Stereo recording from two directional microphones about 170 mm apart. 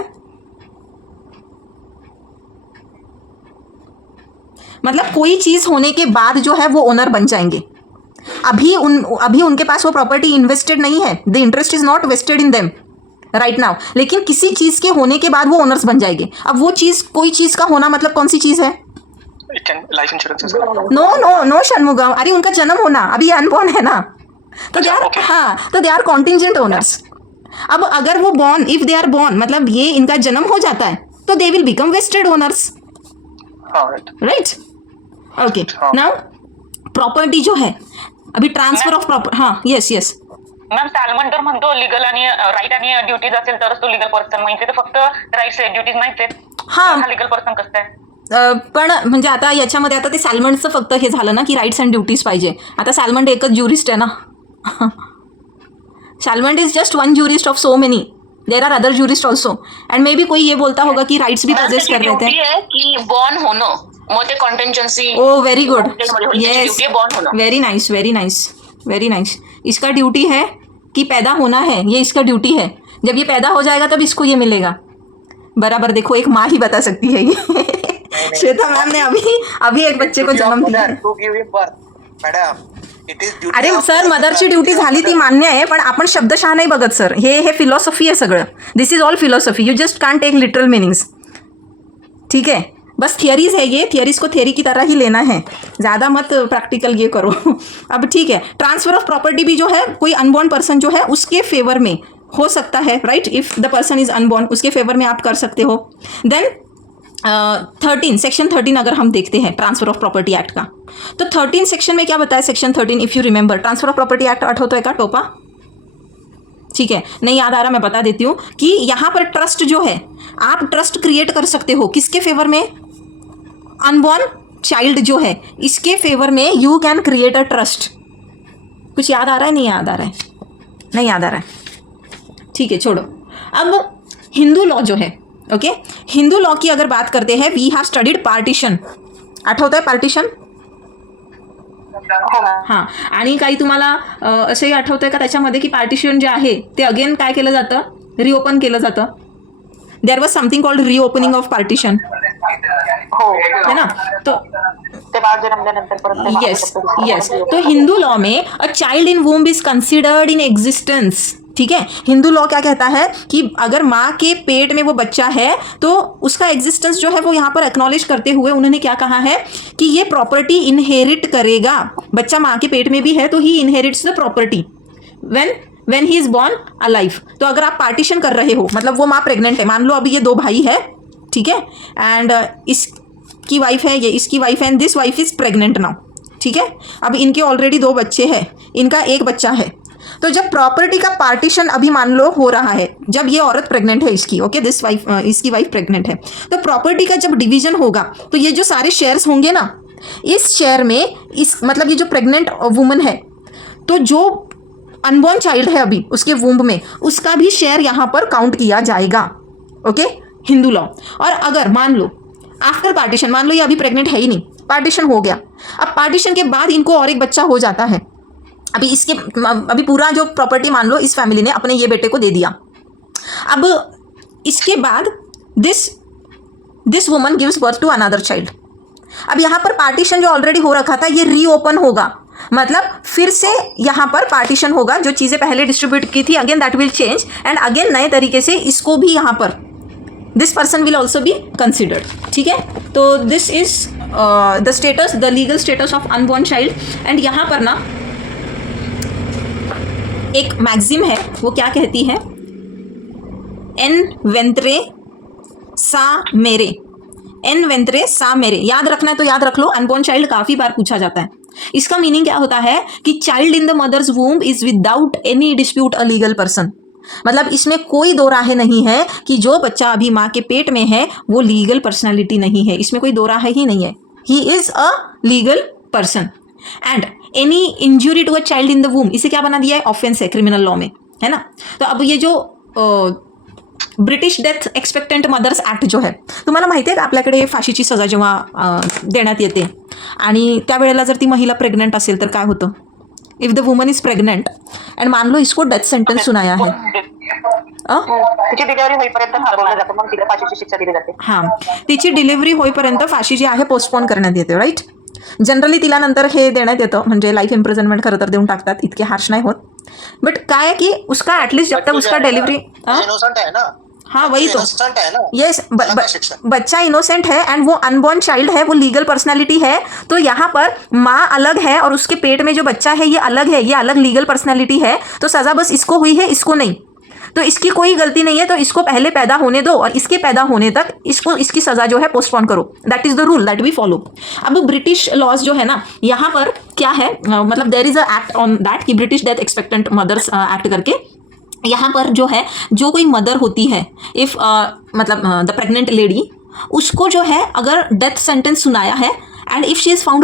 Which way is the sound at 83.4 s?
5° left (ahead or behind).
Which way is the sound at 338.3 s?
40° left (ahead or behind).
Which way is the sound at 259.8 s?
45° left (ahead or behind).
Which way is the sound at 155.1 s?
40° right (ahead or behind).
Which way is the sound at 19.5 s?
40° right (ahead or behind).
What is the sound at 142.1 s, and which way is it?
A man's voice, 40° right (ahead or behind).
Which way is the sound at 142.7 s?
50° left (ahead or behind).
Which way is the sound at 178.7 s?
25° left (ahead or behind).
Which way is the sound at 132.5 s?
45° left (ahead or behind).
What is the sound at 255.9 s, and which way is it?
A woman's voice, 35° left (ahead or behind).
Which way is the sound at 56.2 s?
30° left (ahead or behind).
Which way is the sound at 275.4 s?
40° left (ahead or behind).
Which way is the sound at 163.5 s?
30° left (ahead or behind).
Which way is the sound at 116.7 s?
35° left (ahead or behind).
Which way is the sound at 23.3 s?
15° left (ahead or behind).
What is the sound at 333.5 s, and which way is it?
Speech, 35° left (ahead or behind).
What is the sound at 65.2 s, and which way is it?
Speech, 35° left (ahead or behind).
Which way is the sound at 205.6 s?
20° left (ahead or behind).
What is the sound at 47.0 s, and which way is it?
Speech, 40° right (ahead or behind).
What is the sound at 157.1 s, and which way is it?
A woman's voice, 45° left (ahead or behind).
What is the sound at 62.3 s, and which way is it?
Speech, 40° right (ahead or behind).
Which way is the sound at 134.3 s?
50° left (ahead or behind).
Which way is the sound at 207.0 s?
40° left (ahead or behind).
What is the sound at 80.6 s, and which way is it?
Speech, 40° right (ahead or behind).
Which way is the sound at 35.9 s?
40° left (ahead or behind).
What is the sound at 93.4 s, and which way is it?
Speech, 35° left (ahead or behind).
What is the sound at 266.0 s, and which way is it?
Speech, 20° left (ahead or behind).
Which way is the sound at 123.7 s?
45° left (ahead or behind).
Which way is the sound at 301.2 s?
45° left (ahead or behind).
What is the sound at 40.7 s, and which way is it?
Speech, 40° right (ahead or behind).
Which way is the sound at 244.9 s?
35° left (ahead or behind).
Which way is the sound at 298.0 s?
40° right (ahead or behind).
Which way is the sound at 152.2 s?
40° right (ahead or behind).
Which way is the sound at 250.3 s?
30° left (ahead or behind).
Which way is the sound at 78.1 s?
35° left (ahead or behind).